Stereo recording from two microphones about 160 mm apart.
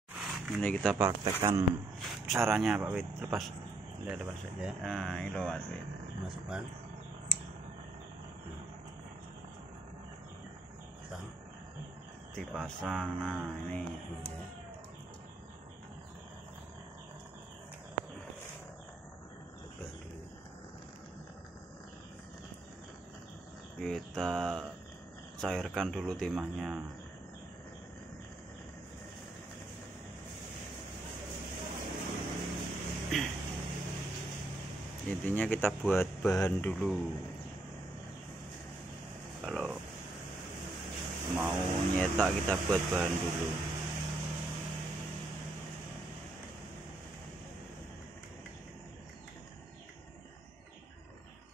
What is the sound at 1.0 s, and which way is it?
Speech, 20° right (ahead or behind).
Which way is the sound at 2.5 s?
Centre (ahead or behind).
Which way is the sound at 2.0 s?
Centre (ahead or behind).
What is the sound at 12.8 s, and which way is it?
Speech, 5° right (ahead or behind).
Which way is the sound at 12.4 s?
5° left (ahead or behind).